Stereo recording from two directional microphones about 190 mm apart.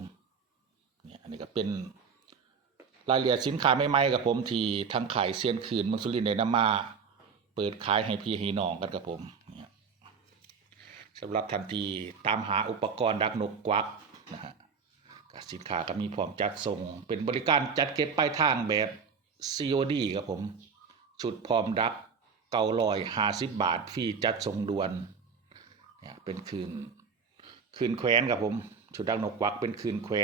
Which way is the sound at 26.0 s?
25° right (ahead or behind).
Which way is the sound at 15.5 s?
35° right (ahead or behind).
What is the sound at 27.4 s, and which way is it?
Speech, 25° right (ahead or behind).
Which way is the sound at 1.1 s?
25° right (ahead or behind).